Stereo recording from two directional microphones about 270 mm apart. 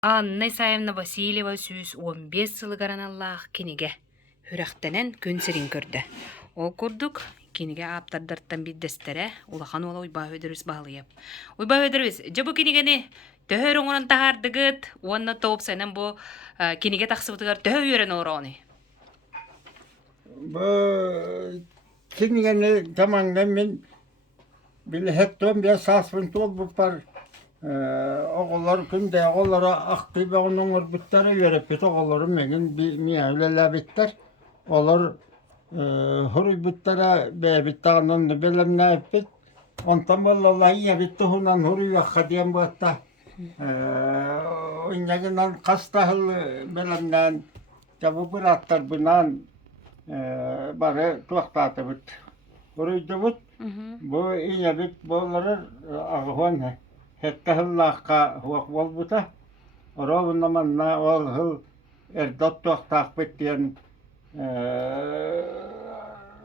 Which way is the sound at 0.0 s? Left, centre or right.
Centre.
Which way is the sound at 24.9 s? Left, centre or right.
Centre.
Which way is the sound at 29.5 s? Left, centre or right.
Left.